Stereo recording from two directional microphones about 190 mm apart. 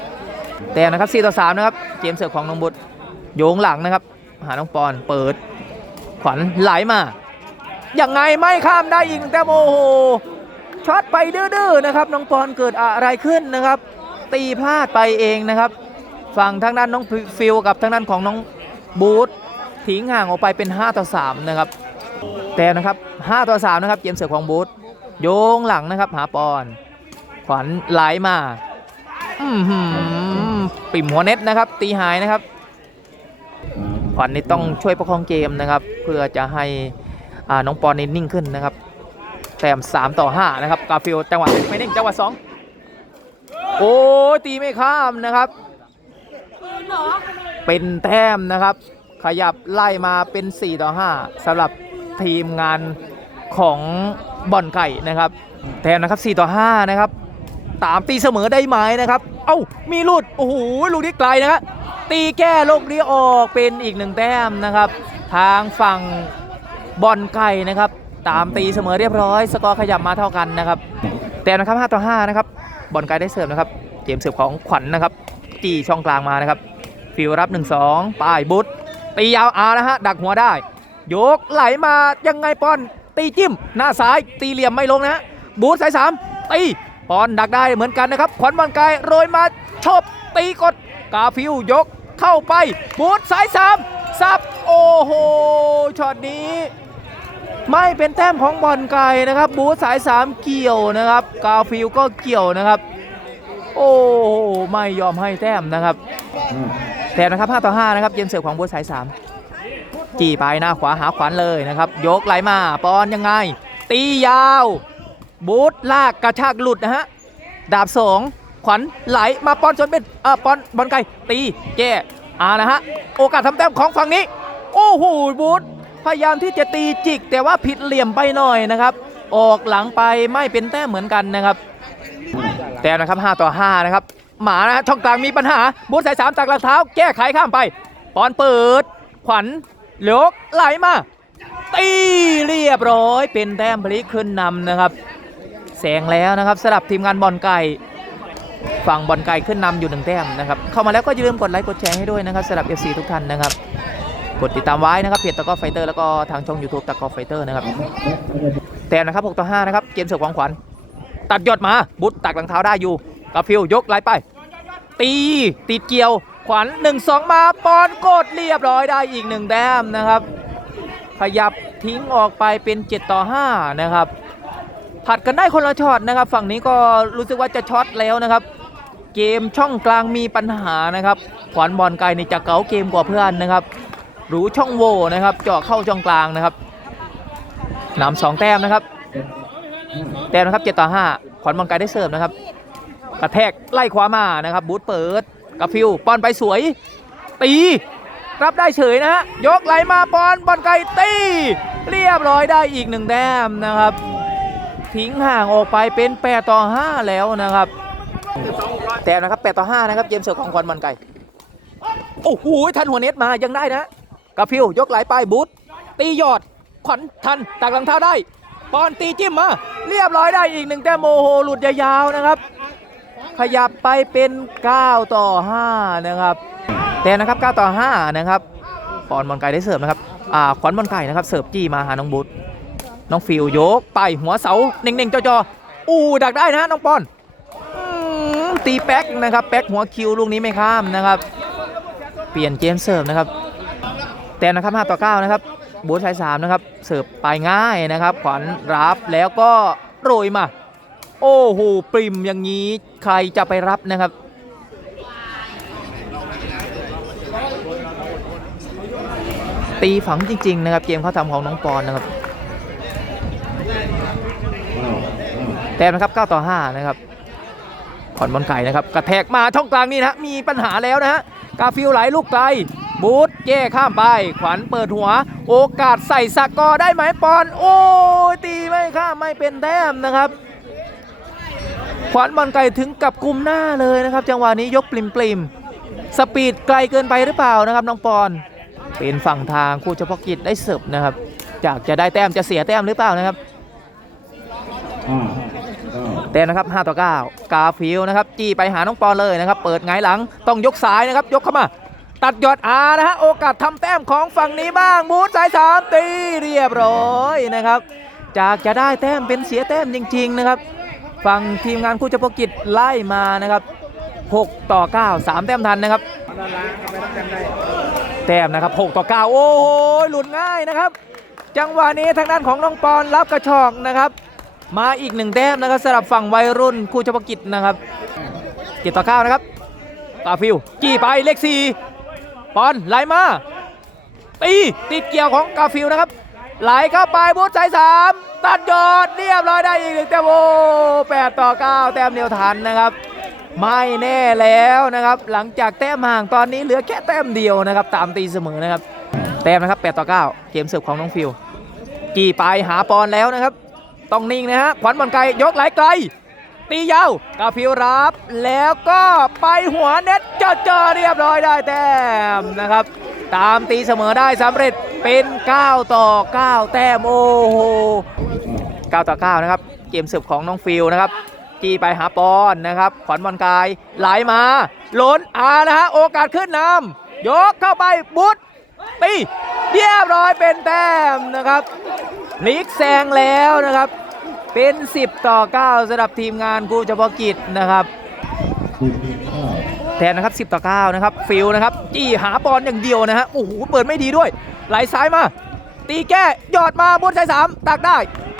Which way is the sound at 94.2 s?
Centre (ahead or behind).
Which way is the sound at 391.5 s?
5° left (ahead or behind).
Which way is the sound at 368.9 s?
Centre (ahead or behind).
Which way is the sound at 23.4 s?
10° left (ahead or behind).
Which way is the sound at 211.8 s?
30° right (ahead or behind).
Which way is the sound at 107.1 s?
10° left (ahead or behind).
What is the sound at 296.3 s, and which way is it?
Speech, 10° right (ahead or behind).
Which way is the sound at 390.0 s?
5° left (ahead or behind).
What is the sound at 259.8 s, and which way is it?
Speech, centre (ahead or behind).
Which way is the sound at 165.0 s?
Centre (ahead or behind).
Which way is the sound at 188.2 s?
Centre (ahead or behind).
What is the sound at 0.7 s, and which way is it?
A man's voice, 5° right (ahead or behind).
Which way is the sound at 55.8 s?
5° right (ahead or behind).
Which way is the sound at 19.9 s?
10° right (ahead or behind).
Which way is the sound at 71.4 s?
5° right (ahead or behind).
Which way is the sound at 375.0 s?
Centre (ahead or behind).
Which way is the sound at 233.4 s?
Centre (ahead or behind).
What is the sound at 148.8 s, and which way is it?
Speech, 5° left (ahead or behind).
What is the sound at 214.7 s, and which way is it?
Speech, 20° right (ahead or behind).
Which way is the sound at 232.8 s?
15° left (ahead or behind).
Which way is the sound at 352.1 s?
10° left (ahead or behind).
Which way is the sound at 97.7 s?
5° right (ahead or behind).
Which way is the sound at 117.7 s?
5° left (ahead or behind).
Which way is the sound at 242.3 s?
Centre (ahead or behind).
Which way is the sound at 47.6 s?
15° left (ahead or behind).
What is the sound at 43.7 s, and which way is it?
Speech, 20° left (ahead or behind).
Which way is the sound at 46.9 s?
25° left (ahead or behind).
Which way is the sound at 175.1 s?
Centre (ahead or behind).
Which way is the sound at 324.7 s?
10° right (ahead or behind).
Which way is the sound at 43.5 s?
5° right (ahead or behind).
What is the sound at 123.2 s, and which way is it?
Speech, 5° left (ahead or behind).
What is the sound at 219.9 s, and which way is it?
Speech, 15° right (ahead or behind).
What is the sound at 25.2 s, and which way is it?
Speech, 5° left (ahead or behind).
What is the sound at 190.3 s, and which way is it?
Speech, 5° left (ahead or behind).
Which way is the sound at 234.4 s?
5° left (ahead or behind).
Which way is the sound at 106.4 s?
50° left (ahead or behind).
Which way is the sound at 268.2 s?
5° right (ahead or behind).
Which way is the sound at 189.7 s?
25° right (ahead or behind).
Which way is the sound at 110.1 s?
15° left (ahead or behind).